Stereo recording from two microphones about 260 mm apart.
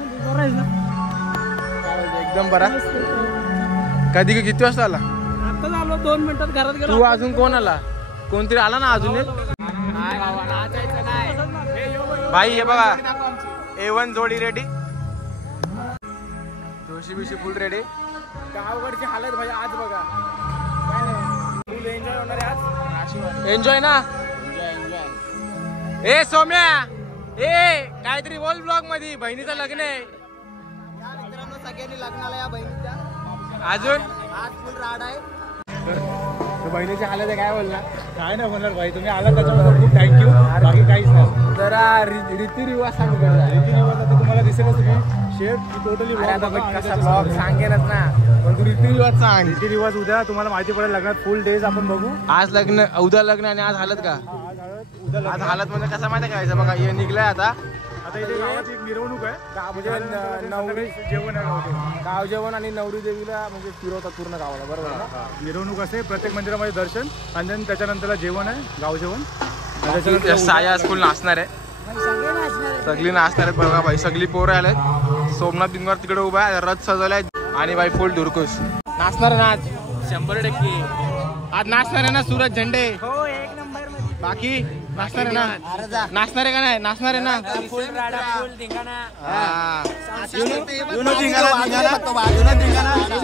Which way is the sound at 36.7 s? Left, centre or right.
Centre.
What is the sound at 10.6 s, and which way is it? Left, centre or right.
Music, centre.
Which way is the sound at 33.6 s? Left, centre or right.
Centre.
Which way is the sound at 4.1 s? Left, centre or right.
Centre.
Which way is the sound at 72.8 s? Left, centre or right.
Centre.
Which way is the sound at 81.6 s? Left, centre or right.
Centre.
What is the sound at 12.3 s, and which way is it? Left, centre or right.
Speech, centre.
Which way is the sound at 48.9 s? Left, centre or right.
Right.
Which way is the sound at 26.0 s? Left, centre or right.
Centre.